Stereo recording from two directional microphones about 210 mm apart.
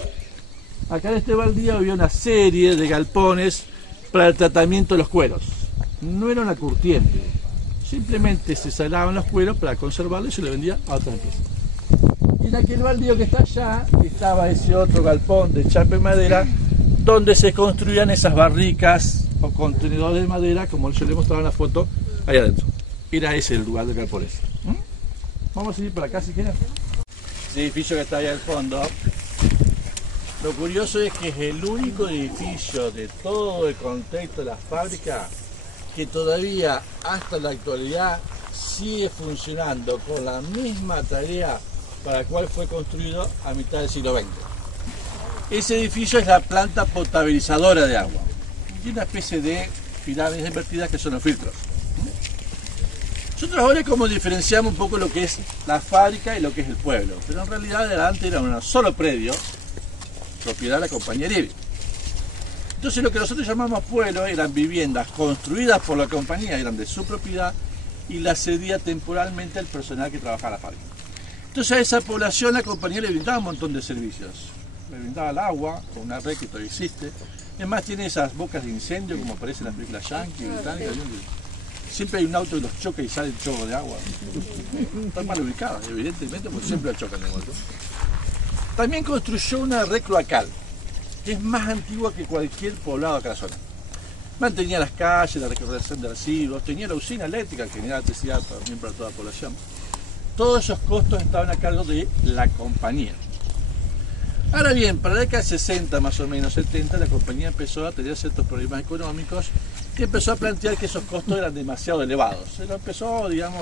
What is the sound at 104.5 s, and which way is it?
Speech, centre (ahead or behind).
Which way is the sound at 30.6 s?
5° right (ahead or behind).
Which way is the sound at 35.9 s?
15° left (ahead or behind).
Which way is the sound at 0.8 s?
5° right (ahead or behind).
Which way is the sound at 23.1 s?
Centre (ahead or behind).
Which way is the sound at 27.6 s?
10° right (ahead or behind).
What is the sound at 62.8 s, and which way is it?
Speech, centre (ahead or behind).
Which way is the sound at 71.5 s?
Centre (ahead or behind).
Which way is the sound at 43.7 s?
30° left (ahead or behind).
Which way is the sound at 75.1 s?
Centre (ahead or behind).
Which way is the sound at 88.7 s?
Centre (ahead or behind).